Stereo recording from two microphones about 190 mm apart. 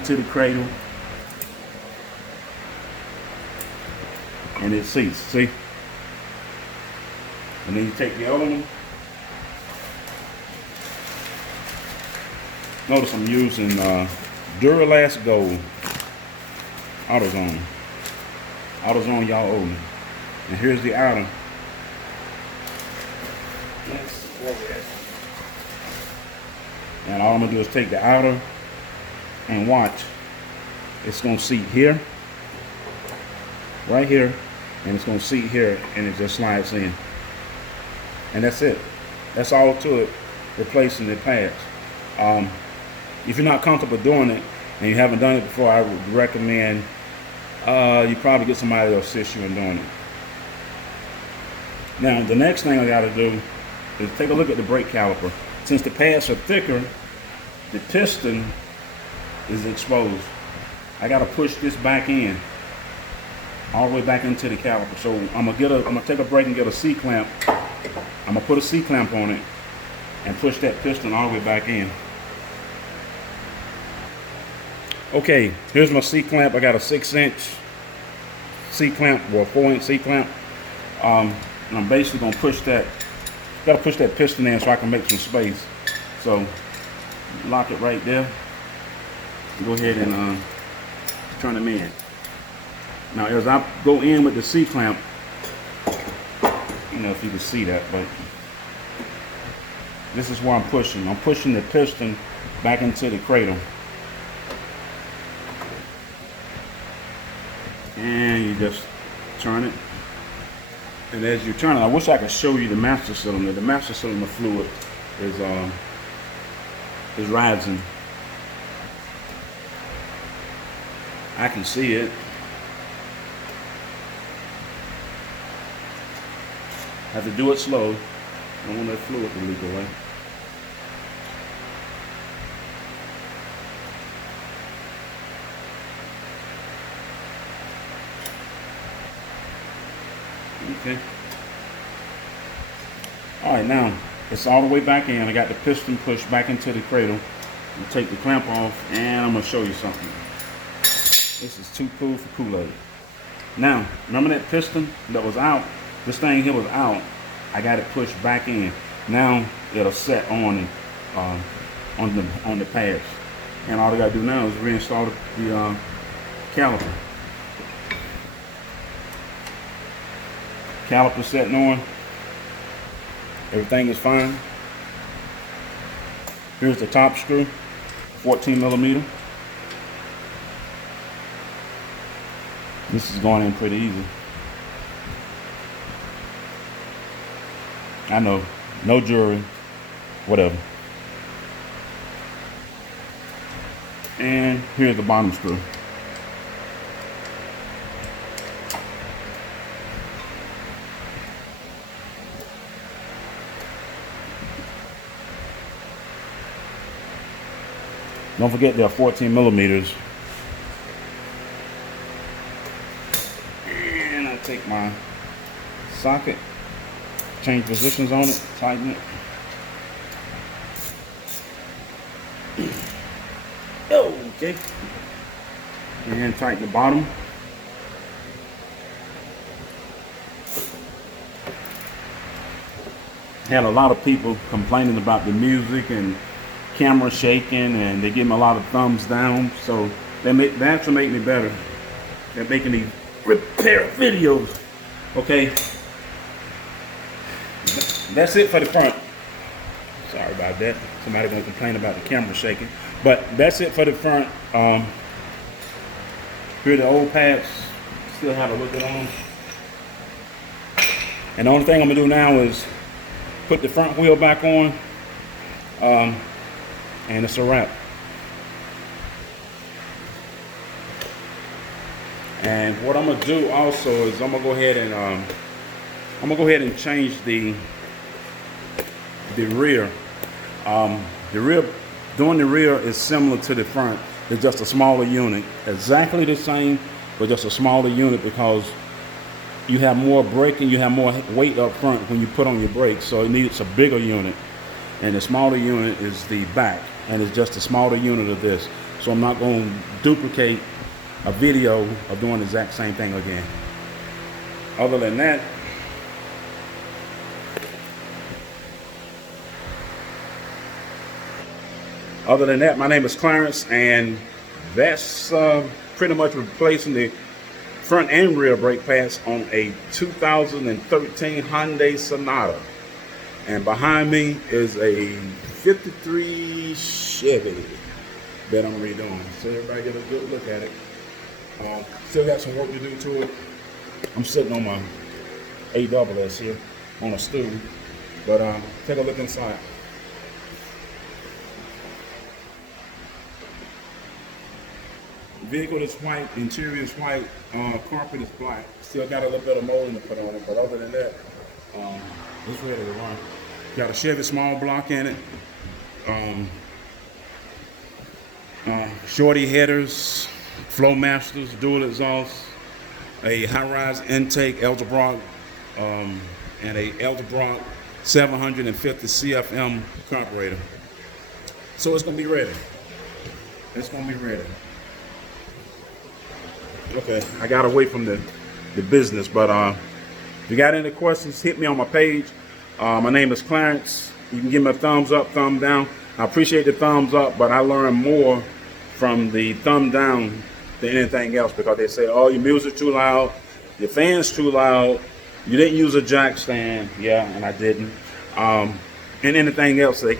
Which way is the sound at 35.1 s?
60° left (ahead or behind).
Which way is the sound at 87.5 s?
35° left (ahead or behind).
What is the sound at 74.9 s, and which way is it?
Speech, 55° left (ahead or behind).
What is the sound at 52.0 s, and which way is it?
Speech, 60° left (ahead or behind).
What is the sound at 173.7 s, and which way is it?
Speech, 60° left (ahead or behind).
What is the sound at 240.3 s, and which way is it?
Speech, 20° left (ahead or behind).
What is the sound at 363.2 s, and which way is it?
A man's voice, 65° right (ahead or behind).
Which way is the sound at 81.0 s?
40° left (ahead or behind).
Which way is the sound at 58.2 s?
45° left (ahead or behind).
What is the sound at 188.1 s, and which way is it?
Speech, 40° left (ahead or behind).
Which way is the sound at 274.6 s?
30° left (ahead or behind).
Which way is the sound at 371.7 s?
65° right (ahead or behind).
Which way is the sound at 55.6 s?
55° left (ahead or behind).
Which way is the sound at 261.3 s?
55° left (ahead or behind).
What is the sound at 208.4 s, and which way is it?
Speech, 30° left (ahead or behind).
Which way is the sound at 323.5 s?
5° right (ahead or behind).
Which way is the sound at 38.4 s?
65° left (ahead or behind).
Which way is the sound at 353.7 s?
60° right (ahead or behind).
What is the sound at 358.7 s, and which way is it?
A man's voice, 55° right (ahead or behind).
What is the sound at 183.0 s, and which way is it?
Speech, 35° left (ahead or behind).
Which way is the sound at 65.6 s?
45° left (ahead or behind).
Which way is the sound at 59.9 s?
40° left (ahead or behind).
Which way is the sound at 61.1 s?
45° left (ahead or behind).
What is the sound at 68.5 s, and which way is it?
Speech, 50° left (ahead or behind).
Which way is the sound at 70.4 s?
50° left (ahead or behind).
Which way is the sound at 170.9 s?
35° left (ahead or behind).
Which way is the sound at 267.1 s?
50° left (ahead or behind).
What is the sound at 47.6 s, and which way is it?
Speech, 65° left (ahead or behind).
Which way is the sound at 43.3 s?
65° left (ahead or behind).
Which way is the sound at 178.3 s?
35° left (ahead or behind).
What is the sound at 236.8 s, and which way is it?
Speech, 25° left (ahead or behind).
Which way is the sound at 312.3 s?
5° right (ahead or behind).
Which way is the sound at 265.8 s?
50° left (ahead or behind).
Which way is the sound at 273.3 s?
40° left (ahead or behind).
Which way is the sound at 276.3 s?
Centre (ahead or behind).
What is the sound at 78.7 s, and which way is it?
Speech, 60° left (ahead or behind).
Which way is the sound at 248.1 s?
60° left (ahead or behind).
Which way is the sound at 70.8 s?
45° left (ahead or behind).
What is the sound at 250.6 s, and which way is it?
Speech, 60° left (ahead or behind).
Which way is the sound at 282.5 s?
15° right (ahead or behind).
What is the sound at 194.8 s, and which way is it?
Speech, 30° left (ahead or behind).